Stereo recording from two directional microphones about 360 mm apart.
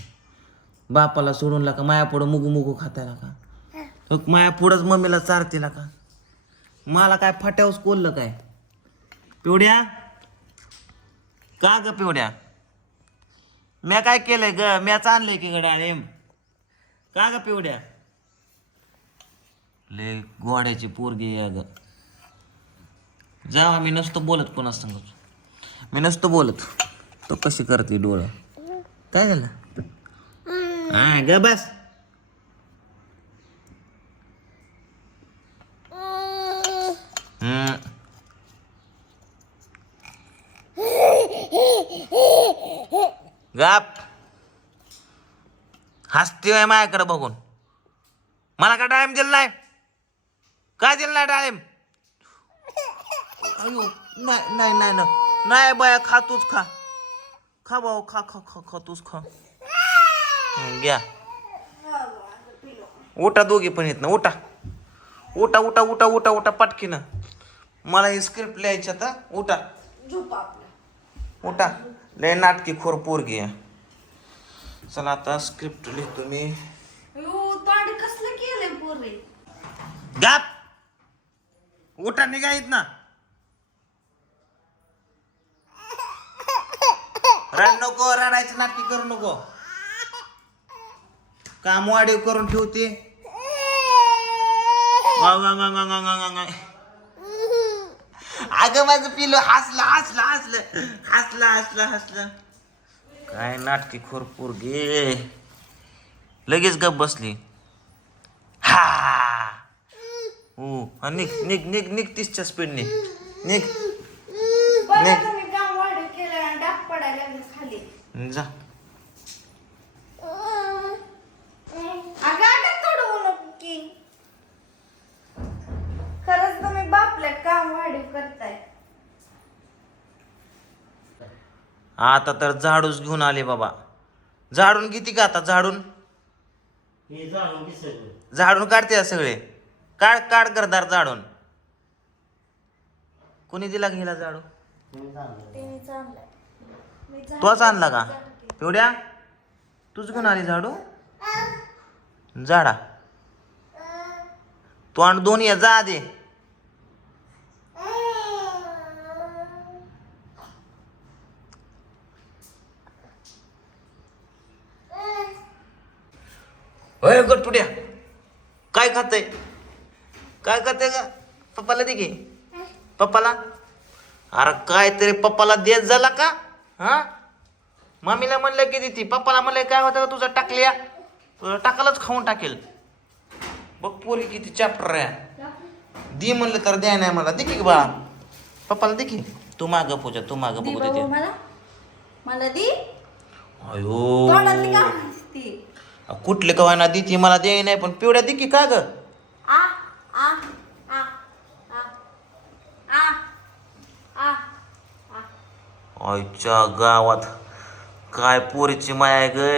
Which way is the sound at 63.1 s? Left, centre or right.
Centre.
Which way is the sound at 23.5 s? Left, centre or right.
Centre.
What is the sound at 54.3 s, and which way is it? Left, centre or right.
A woman's voice, centre.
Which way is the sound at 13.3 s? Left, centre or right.
Centre.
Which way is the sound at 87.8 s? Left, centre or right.
Centre.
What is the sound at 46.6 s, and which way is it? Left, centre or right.
Speech, centre.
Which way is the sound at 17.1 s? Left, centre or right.
Centre.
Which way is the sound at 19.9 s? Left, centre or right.
Centre.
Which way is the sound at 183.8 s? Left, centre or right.
Centre.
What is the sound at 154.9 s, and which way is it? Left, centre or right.
A man's voice, centre.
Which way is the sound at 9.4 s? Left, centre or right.
Centre.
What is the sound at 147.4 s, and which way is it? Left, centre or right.
A man's voice, centre.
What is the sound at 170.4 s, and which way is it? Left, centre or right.
A man's voice, centre.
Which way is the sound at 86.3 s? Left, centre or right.
Centre.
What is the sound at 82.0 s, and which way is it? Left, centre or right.
A man's voice, centre.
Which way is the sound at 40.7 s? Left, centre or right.
Centre.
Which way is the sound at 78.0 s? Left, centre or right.
Left.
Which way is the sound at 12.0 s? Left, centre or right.
Centre.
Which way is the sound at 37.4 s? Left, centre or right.
Centre.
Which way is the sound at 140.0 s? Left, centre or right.
Centre.